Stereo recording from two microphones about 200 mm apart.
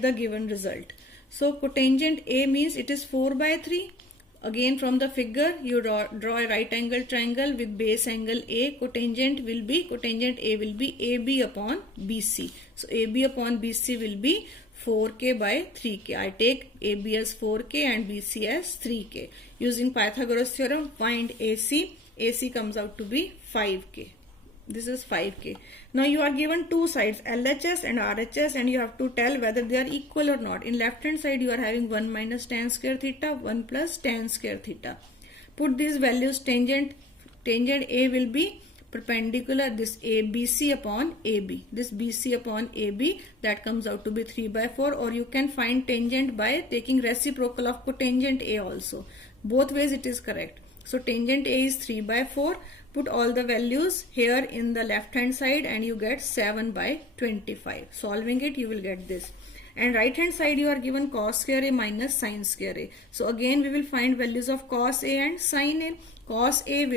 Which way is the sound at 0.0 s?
55° left (ahead or behind).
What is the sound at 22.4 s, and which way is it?
Speech, 60° left (ahead or behind).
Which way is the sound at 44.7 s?
65° left (ahead or behind).